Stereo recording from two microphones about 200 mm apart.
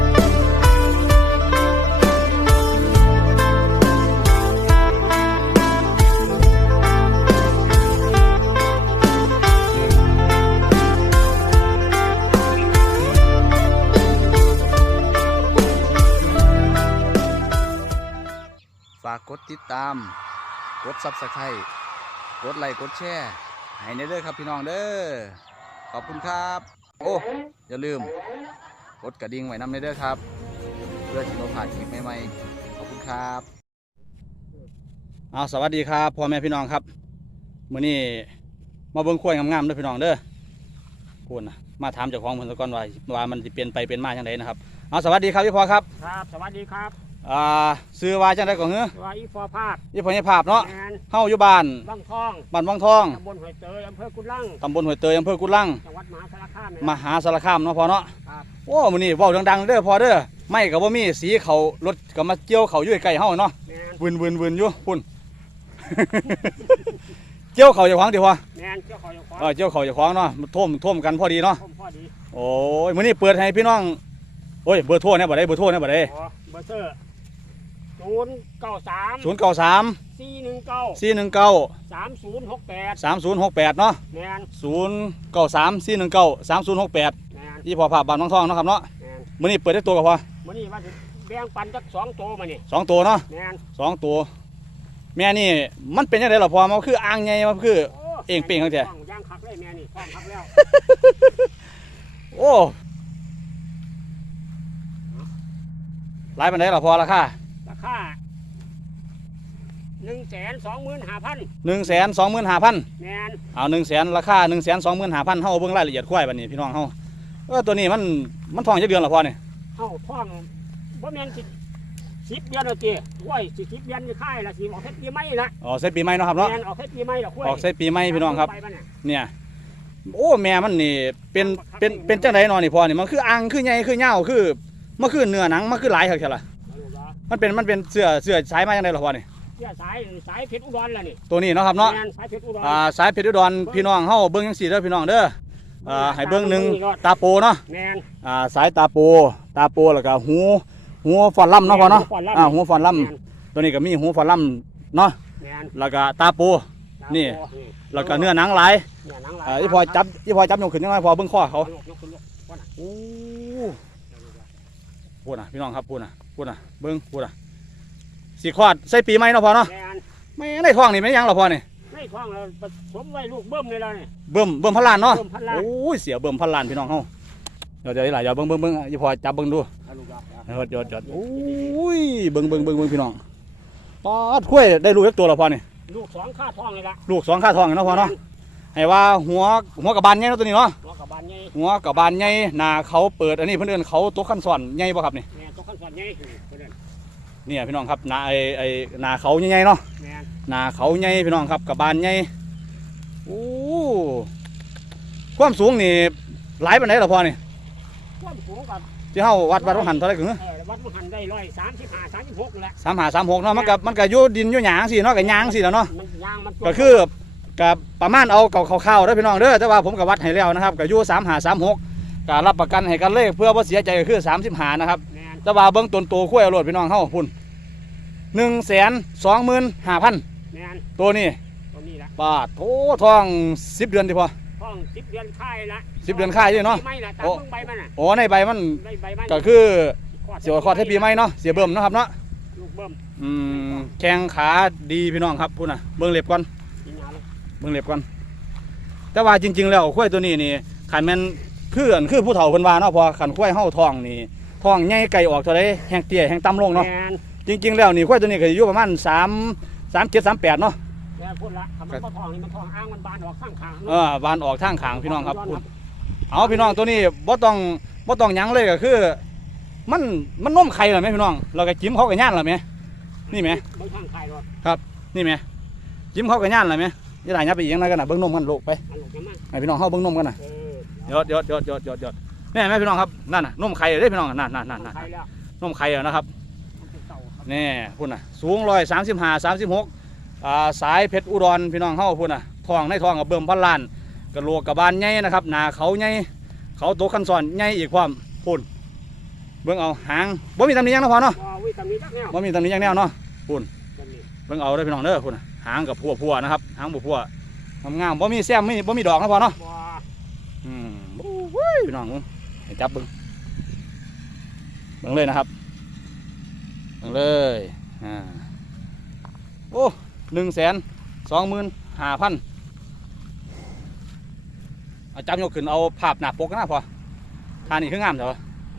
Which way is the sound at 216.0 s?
20° right (ahead or behind).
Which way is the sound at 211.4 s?
45° right (ahead or behind).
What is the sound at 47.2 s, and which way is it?
Speech, 5° right (ahead or behind).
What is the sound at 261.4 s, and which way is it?
Speech, 20° right (ahead or behind).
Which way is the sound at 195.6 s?
45° right (ahead or behind).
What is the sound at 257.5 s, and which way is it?
Speech, 10° right (ahead or behind).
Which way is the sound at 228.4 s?
Centre (ahead or behind).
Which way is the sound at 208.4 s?
25° right (ahead or behind).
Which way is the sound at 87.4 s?
15° right (ahead or behind).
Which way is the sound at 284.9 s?
15° left (ahead or behind).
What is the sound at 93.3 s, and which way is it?
Speech, 15° left (ahead or behind).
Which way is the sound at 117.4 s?
Centre (ahead or behind).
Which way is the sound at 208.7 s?
Centre (ahead or behind).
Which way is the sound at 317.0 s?
5° right (ahead or behind).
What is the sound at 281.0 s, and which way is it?
Speech, 5° left (ahead or behind).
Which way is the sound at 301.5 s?
10° left (ahead or behind).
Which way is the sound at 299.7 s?
Centre (ahead or behind).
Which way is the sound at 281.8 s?
Centre (ahead or behind).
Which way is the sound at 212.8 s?
Centre (ahead or behind).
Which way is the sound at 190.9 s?
25° right (ahead or behind).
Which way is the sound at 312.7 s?
10° right (ahead or behind).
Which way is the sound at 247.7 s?
10° right (ahead or behind).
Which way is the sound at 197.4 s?
Centre (ahead or behind).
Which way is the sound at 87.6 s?
Centre (ahead or behind).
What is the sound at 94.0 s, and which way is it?
Speech, centre (ahead or behind).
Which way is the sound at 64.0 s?
Centre (ahead or behind).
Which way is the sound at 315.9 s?
60° left (ahead or behind).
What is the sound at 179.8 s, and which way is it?
Speech, 20° right (ahead or behind).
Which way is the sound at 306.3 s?
Centre (ahead or behind).